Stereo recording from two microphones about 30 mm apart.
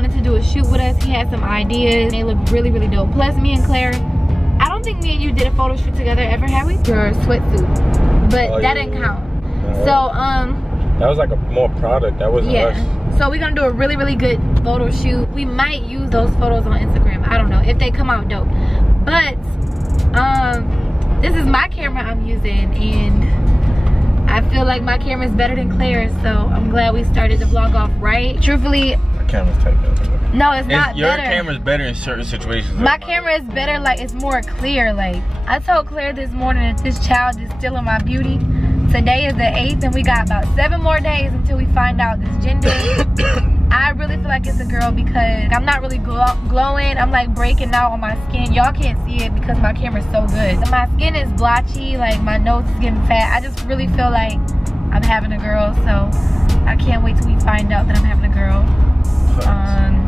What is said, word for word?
wanted to do a shoot with us. He had some ideas. They look really, really dope. Plus, me and Claire, I don't think me and you did a photo shoot together ever, have we? Your sweatsuit, but oh, that yeah. didn't count. No, so, um, that was like a more product. That wasn't yeah. us. So we're gonna do a really, really good photo shoot. We might use those photos on Instagram. I don't know if they come out dope. But um, this is my camera I'm using, and I feel like my camera is better than Claire's. So I'm glad we started the vlog off right. Truthfully, my camera's tight though. No, it's, it's not your better. Your camera's better in certain situations. My camera is better, like it's more clear. Like I told Claire this morning that this child is stealing my beauty. Today is the eighth and we got about seven more days until we find out this gender. I really feel like it's a girl because I'm not really glow glowing. I'm like breaking out on my skin. Y'all can't see it because my camera's so good. My skin is blotchy, like my nose is getting fat. I just really feel like I'm having a girl, so I can't wait till we find out that I'm having a girl. Um,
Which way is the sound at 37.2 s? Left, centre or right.
Centre.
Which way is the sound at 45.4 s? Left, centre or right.
Centre.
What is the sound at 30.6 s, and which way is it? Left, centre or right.
Speech, centre.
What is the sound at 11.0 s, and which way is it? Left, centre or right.
Speech, right.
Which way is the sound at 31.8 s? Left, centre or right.
Right.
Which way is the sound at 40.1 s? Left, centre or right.
Centre.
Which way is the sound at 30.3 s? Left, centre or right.
Centre.